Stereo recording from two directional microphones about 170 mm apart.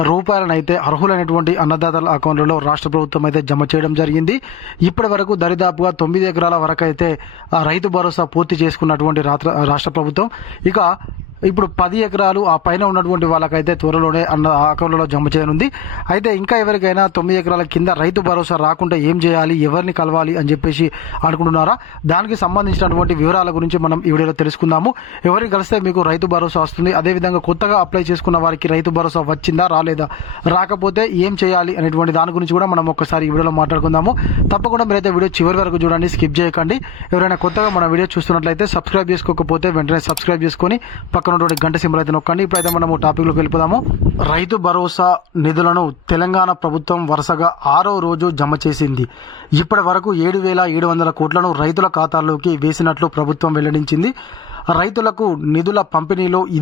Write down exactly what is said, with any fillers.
రూపాయలను అయితే అర్హులైనటువంటి అన్నదాతల అకౌంట్లలో రాష్ట్ర ప్రభుత్వం అయితే జమ చేయడం జరిగింది. ఇప్పటి వరకు దరిదాపుగా తొమ్మిది ఎకరాల వరకు అయితే రైతు భరోసా పూర్తి చేసుకున్నటువంటి రాష్ట్ర ప్రభుత్వం ఇక ఇప్పుడు పది ఎకరాలు ఆ పైన ఉన్నటువంటి వాళ్ళకైతే త్వరలోనే అన్న అకౌంట్లలో జమ చేయనుంది. అయితే ఇంకా ఎవరికైనా తొమ్మిది ఎకరాల కింద రైతు భరోసా రాకుండా ఏం చేయాలి, ఎవరిని కలవాలి అని చెప్పేసి అనుకుంటున్నారా? దానికి సంబంధించినటువంటి వివరాల గురించి మనం ఈ వీడియోలో తెలుసుకుందాము. ఎవరికి కలిస్తే మీకు రైతు భరోసా వస్తుంది, అదేవిధంగా కొత్తగా అప్లై చేసుకున్న వారికి రైతు భరోసా వచ్చిందా రాలేదా, రాకపోతే ఏం చేయాలి అనేటువంటి దాని గురించి కూడా మనం ఒకసారి ఈ వీడియోలో మాట్లాడుకుందాము. తప్పకుండా మీరైతే వీడియో చివరి వరకు చూడండి, స్కిప్ చేయకండి. ఎవరైనా కొత్తగా మన వీడియో చూస్తున్నట్లయితే సబ్స్క్రైబ్ చేసుకోకపోతే వెంటనే సబ్స్క్రైబ్ చేసుకొని పక్కన గంట సింబల్ అయితే నొక్కండి. ఇప్పుడైతే మనము టాపిక్ లోకి వెళ్ళిపోదాము. రైతు భరోసా నిధులను తెలంగాణ ప్రభుత్వం వరుసగా ఆరో రోజు జమ చేసింది. ఇప్పటి వరకు ఏడు వేల ఏడు వందల కోట్లను రైతుల ఖాతాల్లోకి వేసినట్లు ప్రభుత్వం వెల్లడించింది. రైతులకు నిధుల పంపిణీలో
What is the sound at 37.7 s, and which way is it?
Speech, 40° left (ahead or behind).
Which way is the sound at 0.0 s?
30° left (ahead or behind).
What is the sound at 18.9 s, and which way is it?
Speech, 55° left (ahead or behind).